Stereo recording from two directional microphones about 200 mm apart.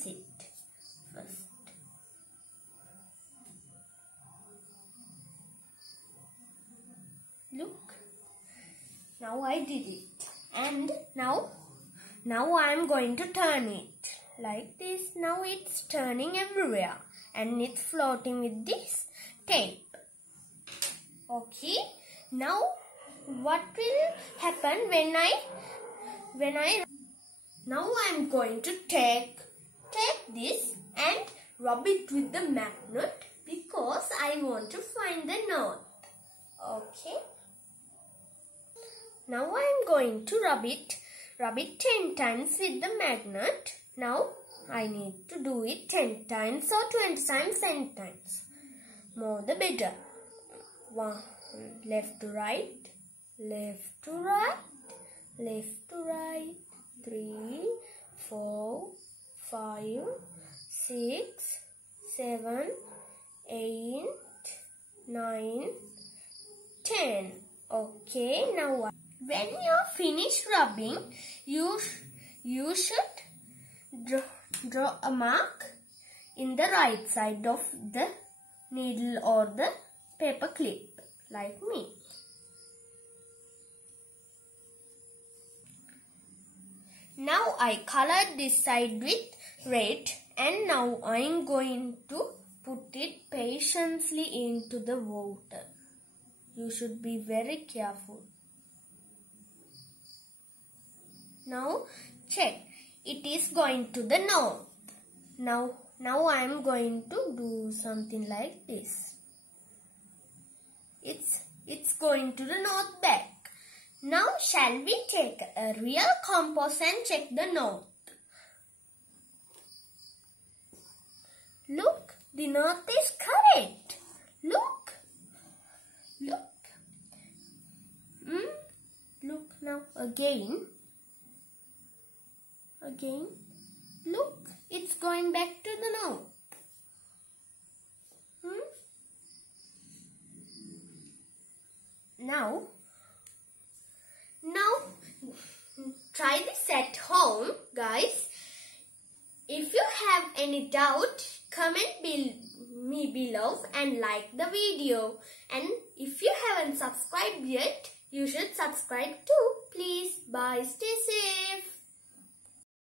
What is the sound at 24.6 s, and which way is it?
A child's voice, 10° left (ahead or behind).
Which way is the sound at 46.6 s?
15° right (ahead or behind).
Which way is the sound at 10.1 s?
20° right (ahead or behind).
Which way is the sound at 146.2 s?
Centre (ahead or behind).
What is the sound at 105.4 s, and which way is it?
A woman's voice, 15° left (ahead or behind).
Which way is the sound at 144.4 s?
Centre (ahead or behind).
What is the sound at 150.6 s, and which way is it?
A child's voice, centre (ahead or behind).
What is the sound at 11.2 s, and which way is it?
A child's voice, 10° right (ahead or behind).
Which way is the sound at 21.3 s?
10° right (ahead or behind).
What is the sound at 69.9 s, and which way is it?
A woman's voice, 5° left (ahead or behind).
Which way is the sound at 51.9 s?
10° right (ahead or behind).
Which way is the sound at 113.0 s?
10° left (ahead or behind).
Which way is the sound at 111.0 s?
10° left (ahead or behind).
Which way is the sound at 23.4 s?
Centre (ahead or behind).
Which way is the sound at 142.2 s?
15° left (ahead or behind).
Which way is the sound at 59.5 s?
5° right (ahead or behind).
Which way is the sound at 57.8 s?
5° right (ahead or behind).